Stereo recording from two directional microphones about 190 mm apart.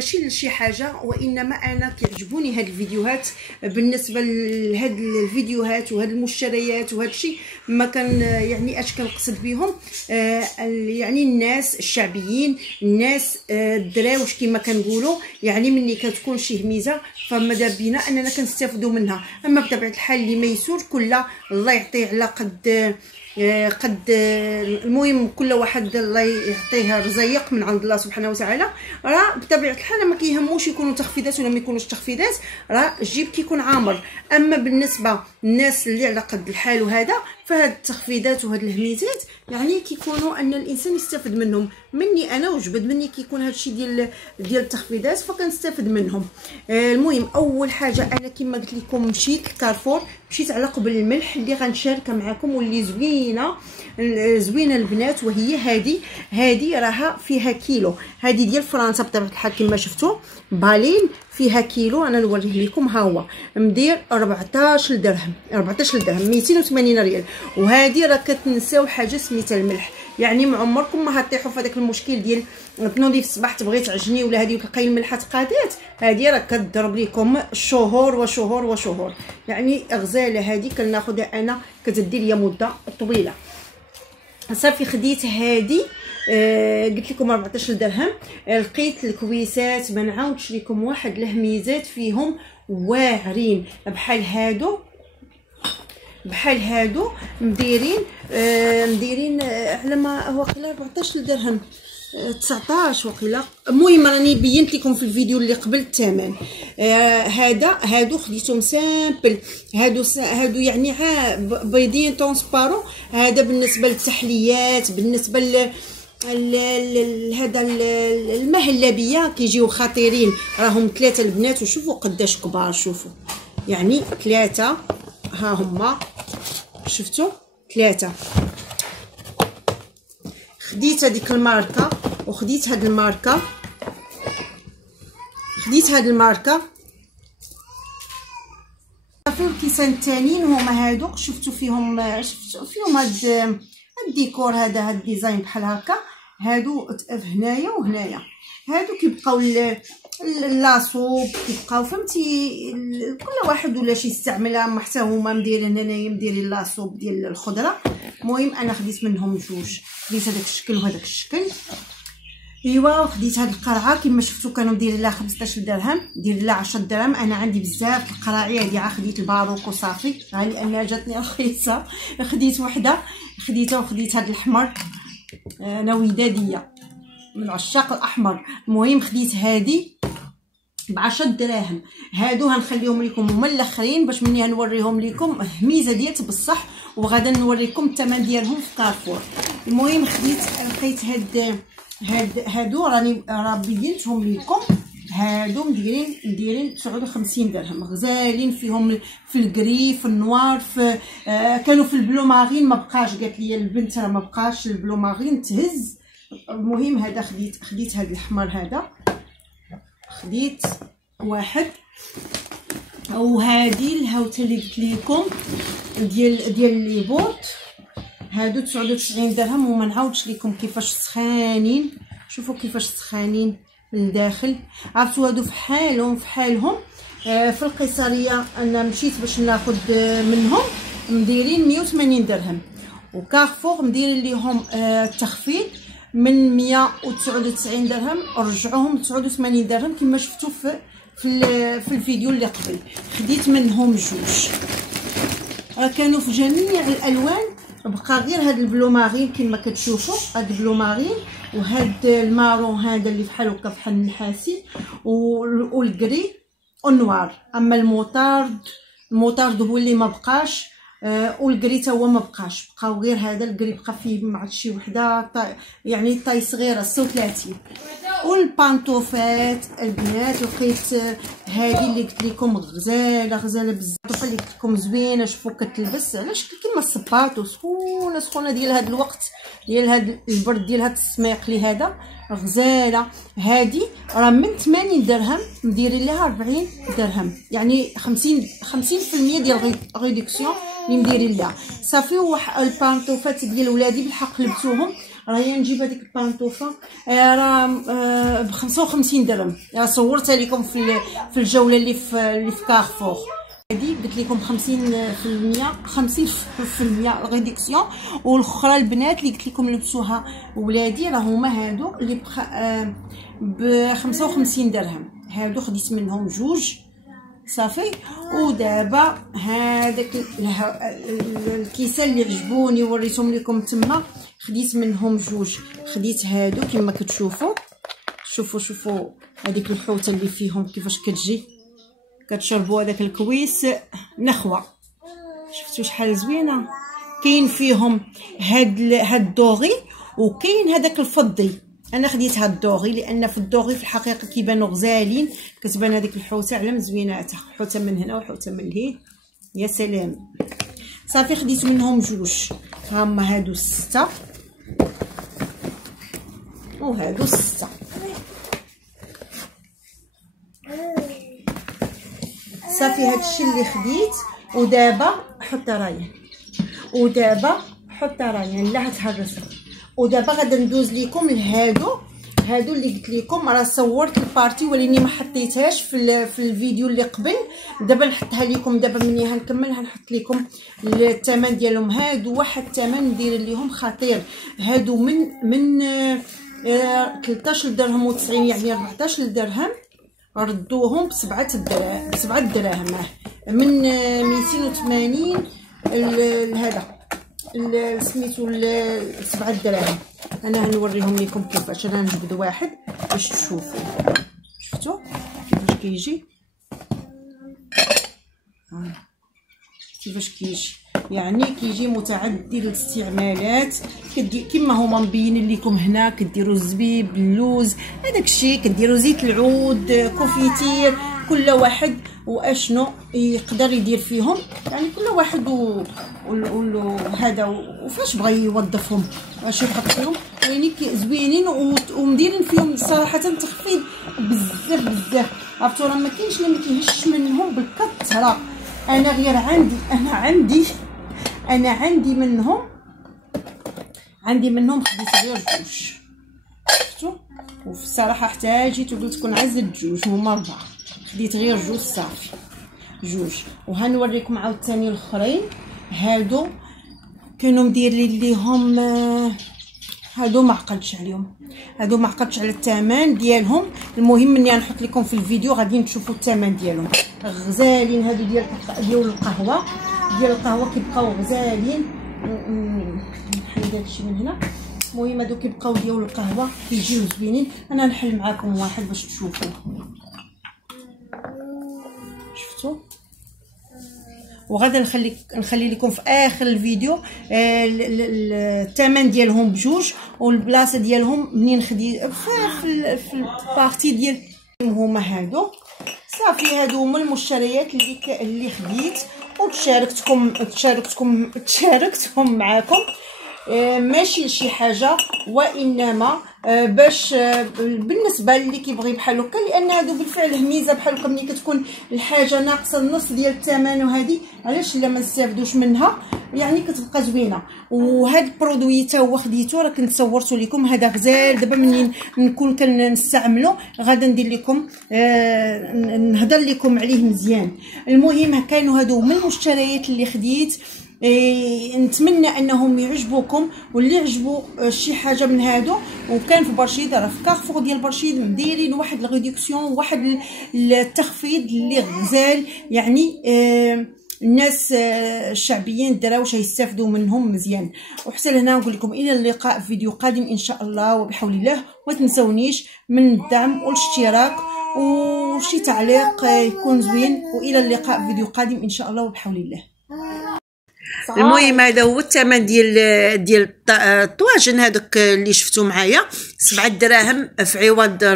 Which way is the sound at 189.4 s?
35° right (ahead or behind).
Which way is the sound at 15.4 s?
15° right (ahead or behind).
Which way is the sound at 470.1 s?
20° right (ahead or behind).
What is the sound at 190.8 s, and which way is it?
Speech, 30° right (ahead or behind).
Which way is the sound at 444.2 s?
25° right (ahead or behind).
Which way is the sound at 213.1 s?
35° right (ahead or behind).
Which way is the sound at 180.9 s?
20° right (ahead or behind).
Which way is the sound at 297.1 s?
25° right (ahead or behind).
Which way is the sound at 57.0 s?
15° right (ahead or behind).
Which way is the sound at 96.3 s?
20° right (ahead or behind).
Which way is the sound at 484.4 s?
40° right (ahead or behind).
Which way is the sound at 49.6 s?
15° right (ahead or behind).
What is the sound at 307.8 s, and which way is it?
Speech, 30° right (ahead or behind).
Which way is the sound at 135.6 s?
20° right (ahead or behind).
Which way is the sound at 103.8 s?
30° right (ahead or behind).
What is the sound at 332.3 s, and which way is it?
A woman's voice, 40° right (ahead or behind).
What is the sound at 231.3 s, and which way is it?
Speech, 20° right (ahead or behind).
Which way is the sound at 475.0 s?
25° right (ahead or behind).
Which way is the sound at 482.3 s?
35° right (ahead or behind).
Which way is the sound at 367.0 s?
15° right (ahead or behind).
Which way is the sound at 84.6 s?
20° right (ahead or behind).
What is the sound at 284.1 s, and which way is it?
A woman's voice, 25° right (ahead or behind).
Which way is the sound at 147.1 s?
20° right (ahead or behind).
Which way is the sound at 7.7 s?
20° right (ahead or behind).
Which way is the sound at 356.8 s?
30° right (ahead or behind).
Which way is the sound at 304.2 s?
25° right (ahead or behind).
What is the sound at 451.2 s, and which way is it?
A woman's voice, 30° right (ahead or behind).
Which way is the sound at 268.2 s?
35° right (ahead or behind).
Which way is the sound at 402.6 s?
25° right (ahead or behind).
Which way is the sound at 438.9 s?
20° right (ahead or behind).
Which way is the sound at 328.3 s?
25° right (ahead or behind).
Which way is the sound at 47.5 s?
15° right (ahead or behind).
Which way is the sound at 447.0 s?
35° right (ahead or behind).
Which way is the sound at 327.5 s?
5° left (ahead or behind).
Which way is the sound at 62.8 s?
5° right (ahead or behind).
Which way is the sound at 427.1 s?
30° right (ahead or behind).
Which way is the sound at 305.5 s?
25° right (ahead or behind).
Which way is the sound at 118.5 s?
25° right (ahead or behind).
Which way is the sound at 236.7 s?
25° right (ahead or behind).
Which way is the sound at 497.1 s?
35° right (ahead or behind).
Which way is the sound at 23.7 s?
20° right (ahead or behind).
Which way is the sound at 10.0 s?
20° right (ahead or behind).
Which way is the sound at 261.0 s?
25° right (ahead or behind).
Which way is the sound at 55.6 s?
Centre (ahead or behind).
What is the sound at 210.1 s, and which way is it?
Speech, 20° right (ahead or behind).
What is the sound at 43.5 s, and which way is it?
Speech, 15° right (ahead or behind).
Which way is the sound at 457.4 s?
35° right (ahead or behind).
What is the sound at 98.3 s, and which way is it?
A woman's voice, 15° right (ahead or behind).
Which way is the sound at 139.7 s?
20° right (ahead or behind).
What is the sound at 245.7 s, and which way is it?
A woman's voice, 30° right (ahead or behind).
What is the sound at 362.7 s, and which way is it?
A child's voice, 20° right (ahead or behind).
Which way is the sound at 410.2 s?
30° right (ahead or behind).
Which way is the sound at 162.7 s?
15° right (ahead or behind).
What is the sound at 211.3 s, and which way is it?
Speech, 35° right (ahead or behind).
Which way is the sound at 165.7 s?
15° right (ahead or behind).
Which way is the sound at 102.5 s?
15° right (ahead or behind).